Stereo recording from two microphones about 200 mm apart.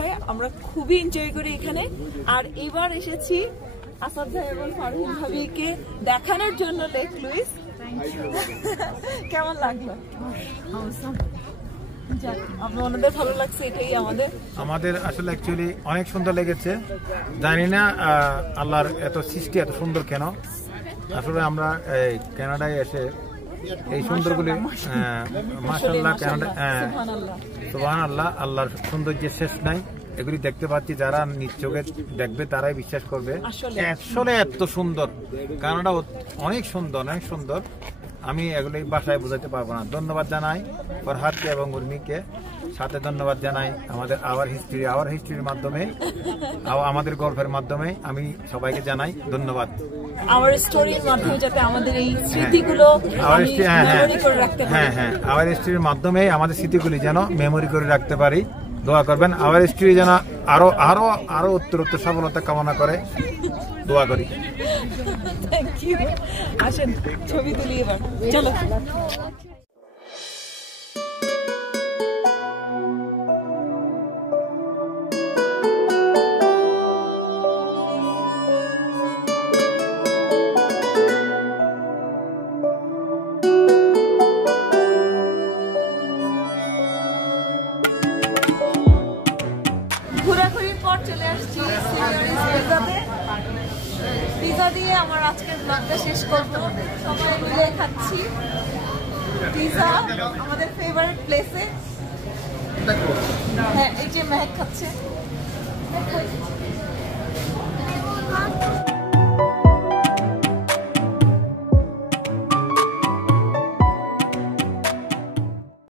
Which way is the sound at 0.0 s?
30° left (ahead or behind).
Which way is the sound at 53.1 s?
5° right (ahead or behind).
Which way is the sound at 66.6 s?
35° left (ahead or behind).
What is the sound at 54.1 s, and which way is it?
Speech, 25° left (ahead or behind).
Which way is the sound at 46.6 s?
5° right (ahead or behind).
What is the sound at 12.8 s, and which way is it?
A woman's voice, 20° left (ahead or behind).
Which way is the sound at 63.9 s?
Centre (ahead or behind).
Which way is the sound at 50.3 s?
25° left (ahead or behind).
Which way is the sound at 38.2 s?
5° right (ahead or behind).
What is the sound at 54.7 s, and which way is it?
Speech, centre (ahead or behind).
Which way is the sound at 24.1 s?
15° left (ahead or behind).